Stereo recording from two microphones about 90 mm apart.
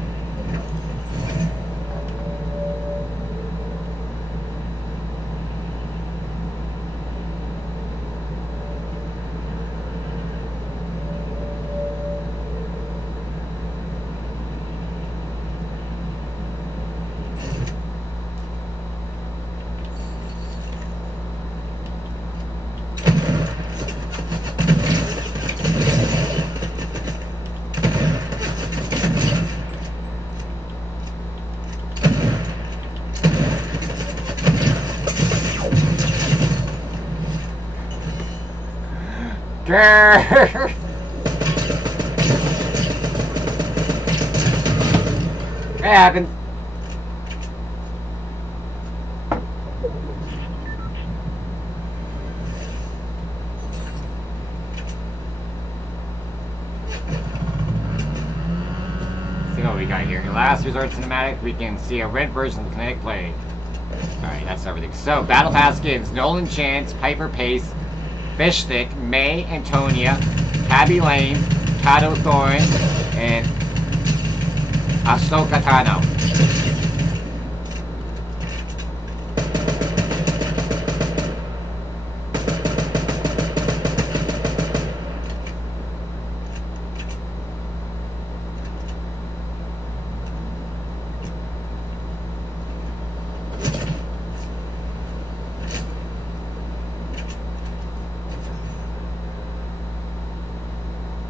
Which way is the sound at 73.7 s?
50° right (ahead or behind).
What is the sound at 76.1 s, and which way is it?
Vehicle, 50° right (ahead or behind).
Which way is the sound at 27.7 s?
50° right (ahead or behind).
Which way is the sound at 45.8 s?
15° right (ahead or behind).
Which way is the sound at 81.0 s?
50° right (ahead or behind).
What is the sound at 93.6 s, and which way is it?
Vehicle, 50° right (ahead or behind).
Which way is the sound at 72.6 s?
50° right (ahead or behind).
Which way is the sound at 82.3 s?
50° right (ahead or behind).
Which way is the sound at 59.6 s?
10° right (ahead or behind).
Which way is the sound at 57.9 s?
50° right (ahead or behind).